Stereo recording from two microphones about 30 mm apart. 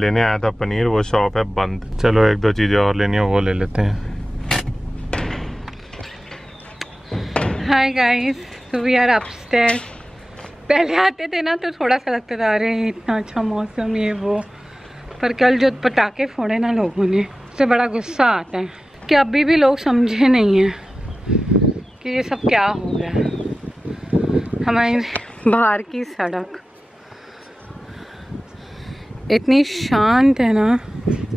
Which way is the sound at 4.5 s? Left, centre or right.
Left.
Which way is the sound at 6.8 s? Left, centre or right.
Centre.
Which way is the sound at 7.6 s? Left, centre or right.
Centre.